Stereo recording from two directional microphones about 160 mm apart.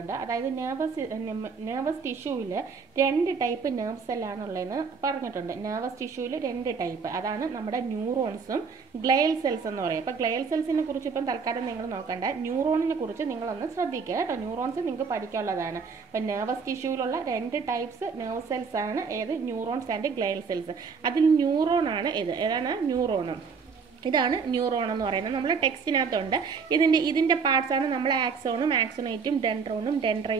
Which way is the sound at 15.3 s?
15° right (ahead or behind).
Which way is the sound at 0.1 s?
15° right (ahead or behind).